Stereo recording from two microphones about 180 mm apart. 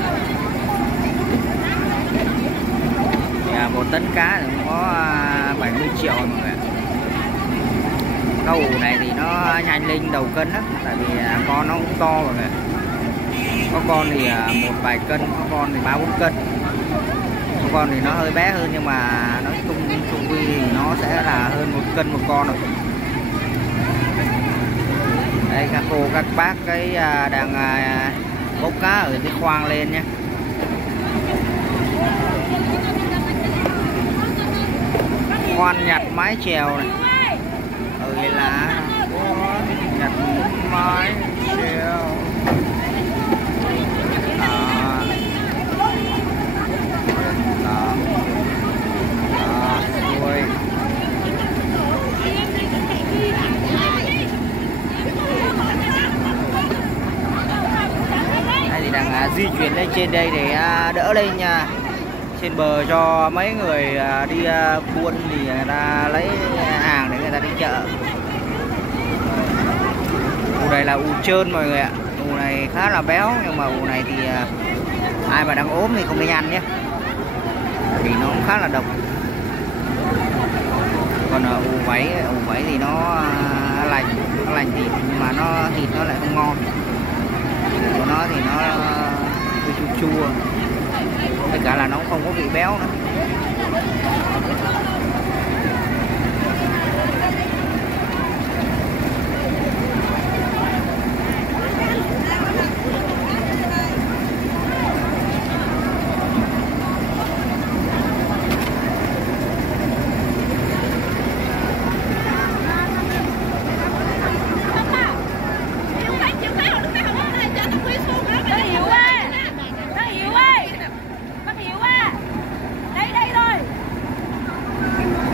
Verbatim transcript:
thì, à, một tấn cá thì có bảy mươi triệu mọi người. Cá ủ này thì nó nhanh lên đầu cân đó, tại vì con nó cũng to mọi người. Có con thì một vài cân, có con thì ba bốn cân, có con thì nó hơi bé hơn, nhưng mà nói chung chung quy thì nó sẽ là hơn một cân một con rồi. Đây các cô các bác cái đang bốc cá ở cái khoang lên nhé. Khoan nhặt mái chèo này, ở đây là nhặt mái chèo. Đó. Đó. Đó. Rồi. Đây thì đang uh, di chuyển lên trên đây để uh, đỡ lên nha, trên bờ cho mấy người uh, đi uh, buôn thì người ta lấy hàng để người ta đi chợ. Ù này là ù trơn mọi người ạ. Ù này khá là béo, nhưng mà ù này thì uh, ai mà đang ốm thì không nên ăn nhé, vì nó cũng khá là độc. Còn uh, ù váy ù váy thì nó uh, lành nó lành thịt, nhưng mà nó thịt nó lại không ngon. Thịt của nó thì nó uh, chua chua, tất cả là nó không có vị béo nữa.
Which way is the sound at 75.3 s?
10° left (ahead or behind).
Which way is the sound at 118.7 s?
90° left.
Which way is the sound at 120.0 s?
90° left.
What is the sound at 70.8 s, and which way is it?
Speech, 5° left (ahead or behind).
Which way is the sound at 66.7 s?
Centre (ahead or behind).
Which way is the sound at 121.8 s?
90° left.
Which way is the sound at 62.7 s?
5° left (ahead or behind).